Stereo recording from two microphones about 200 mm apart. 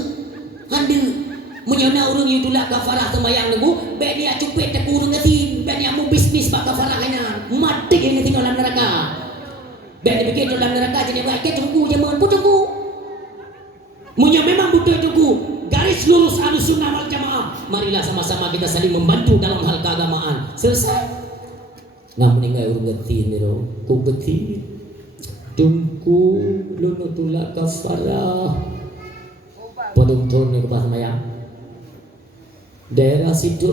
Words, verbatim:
Handi menyana urang ieu dula kafarah sembayang nunggu be dia cupet te kurang ngetin be dia mau bisnis pak kafarahna mati yang ngetin dalam neraka be dibikin dalam neraka jadi baik tunggu zaman tunggu munya memang butuh tunggu garis lurus Ahlus Sunnah wal Jamaah marilah sama-sama kita saling membantu dalam hal keagamaan selesai namun ingat urang ngetin ro ku betit tunggu lunu dula kafarah podong turun ke pas mayang daerah situ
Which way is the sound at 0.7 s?
50° right (ahead or behind).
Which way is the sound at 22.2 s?
50° right (ahead or behind).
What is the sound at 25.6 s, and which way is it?
A woman's voice, 50° right (ahead or behind).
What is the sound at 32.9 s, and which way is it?
A woman's voice, 50° right (ahead or behind).